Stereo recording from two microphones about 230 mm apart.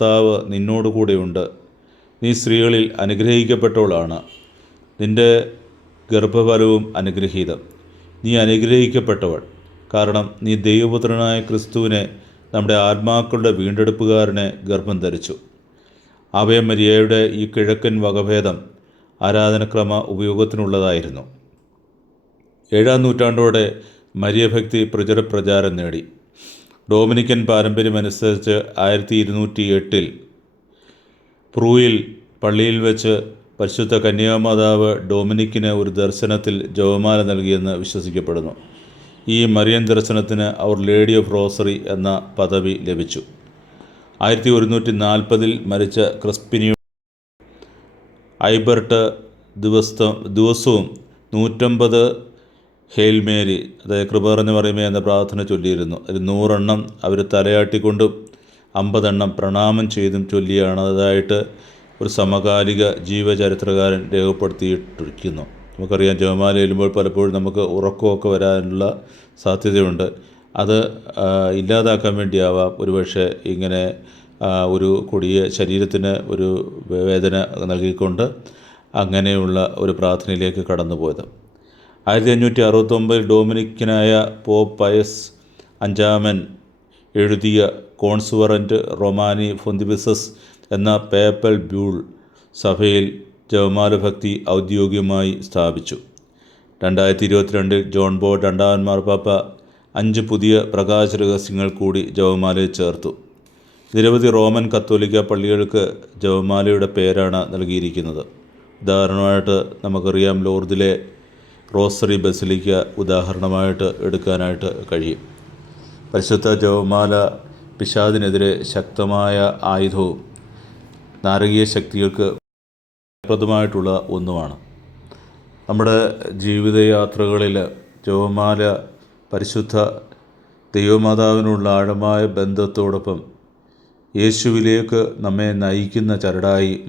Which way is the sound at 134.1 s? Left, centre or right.
Centre.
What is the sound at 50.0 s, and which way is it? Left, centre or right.
Speech, centre.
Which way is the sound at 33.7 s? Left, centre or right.
Centre.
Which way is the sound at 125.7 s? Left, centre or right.
Centre.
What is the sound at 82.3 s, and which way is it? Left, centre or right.
Speech, right.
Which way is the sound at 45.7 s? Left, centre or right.
Right.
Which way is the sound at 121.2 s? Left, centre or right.
Centre.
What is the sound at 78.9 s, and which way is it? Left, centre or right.
Speech, centre.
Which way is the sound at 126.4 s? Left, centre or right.
Centre.